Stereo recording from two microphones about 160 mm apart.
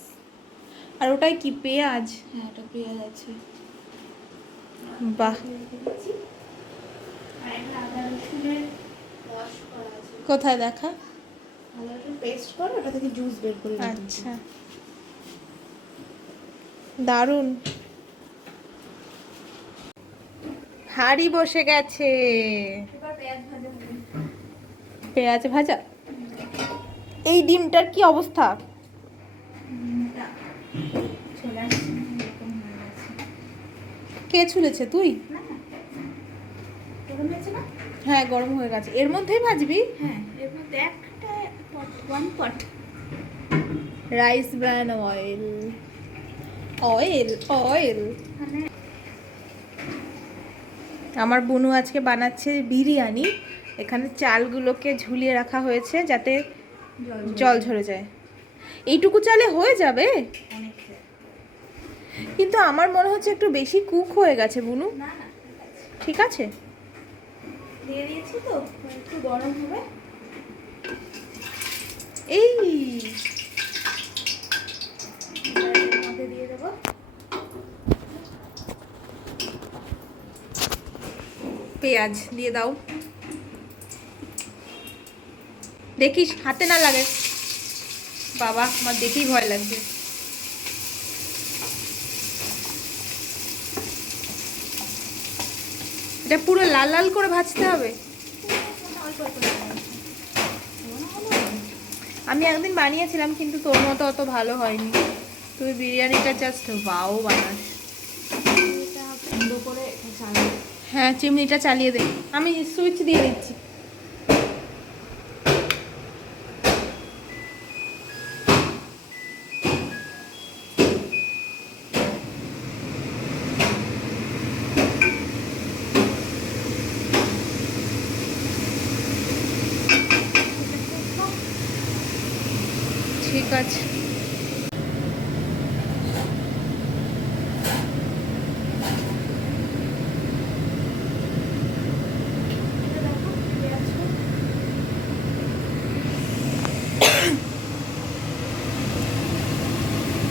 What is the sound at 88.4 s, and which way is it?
Speech, centre (ahead or behind).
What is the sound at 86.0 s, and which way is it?
Speech, centre (ahead or behind).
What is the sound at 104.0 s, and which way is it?
Speech, 5° left (ahead or behind).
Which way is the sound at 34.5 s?
30° right (ahead or behind).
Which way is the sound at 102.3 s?
15° right (ahead or behind).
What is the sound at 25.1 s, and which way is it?
A woman's voice, centre (ahead or behind).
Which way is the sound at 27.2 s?
20° right (ahead or behind).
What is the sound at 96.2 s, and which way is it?
Speech, 5° left (ahead or behind).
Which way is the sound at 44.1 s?
25° right (ahead or behind).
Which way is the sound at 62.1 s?
15° right (ahead or behind).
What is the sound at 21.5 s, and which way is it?
A woman's voice, 10° right (ahead or behind).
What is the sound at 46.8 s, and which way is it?
A woman's voice, 40° right (ahead or behind).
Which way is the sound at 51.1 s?
10° right (ahead or behind).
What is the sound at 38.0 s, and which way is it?
A woman's voice, 25° right (ahead or behind).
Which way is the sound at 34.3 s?
20° right (ahead or behind).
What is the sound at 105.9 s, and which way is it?
Speech, 5° left (ahead or behind).